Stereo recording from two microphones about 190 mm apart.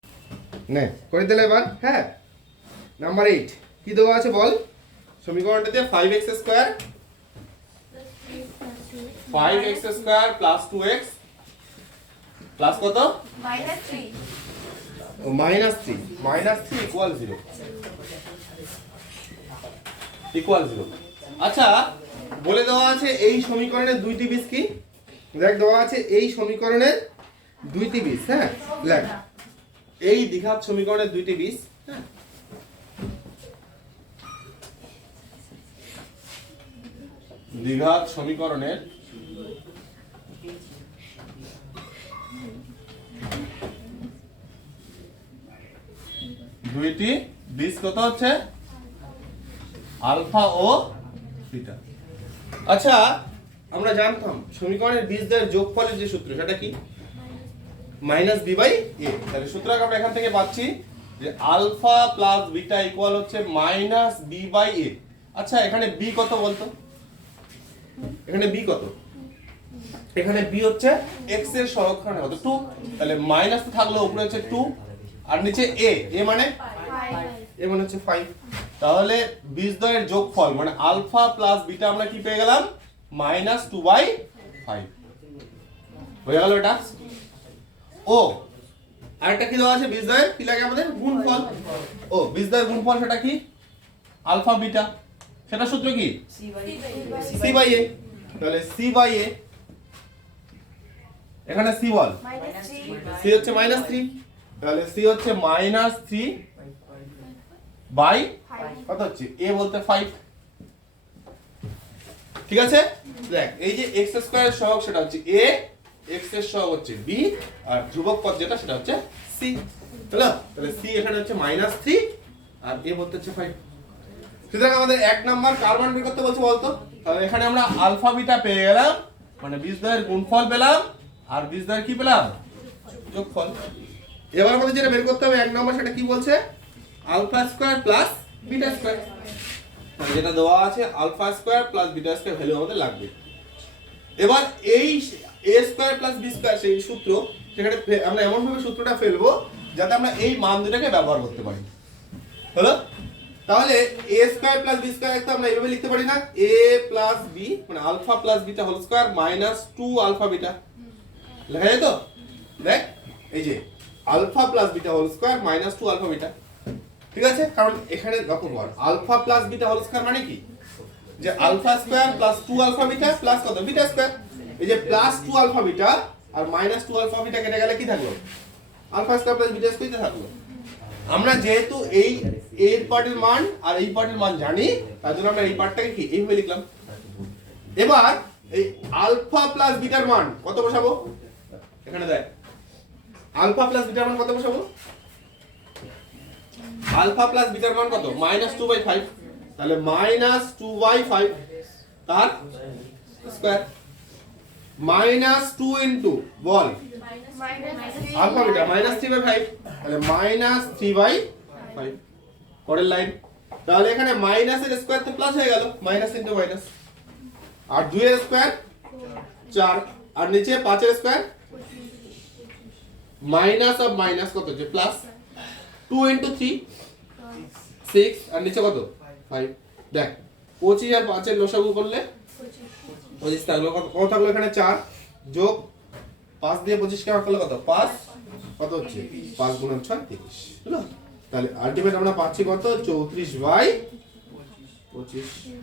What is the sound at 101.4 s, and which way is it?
Speech, 10° right (ahead or behind).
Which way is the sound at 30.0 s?
65° right (ahead or behind).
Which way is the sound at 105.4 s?
15° right (ahead or behind).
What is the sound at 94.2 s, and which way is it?
Speech, 15° right (ahead or behind).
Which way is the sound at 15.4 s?
60° right (ahead or behind).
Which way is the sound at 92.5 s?
15° right (ahead or behind).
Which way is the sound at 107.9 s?
10° right (ahead or behind).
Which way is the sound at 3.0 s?
60° right (ahead or behind).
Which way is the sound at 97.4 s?
45° right (ahead or behind).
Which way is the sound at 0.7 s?
55° right (ahead or behind).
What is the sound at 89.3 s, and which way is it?
Speech, 60° right (ahead or behind).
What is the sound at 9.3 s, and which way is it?
Speech, 30° right (ahead or behind).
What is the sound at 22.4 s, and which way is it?
A man's voice, 60° right (ahead or behind).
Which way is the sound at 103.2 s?
45° right (ahead or behind).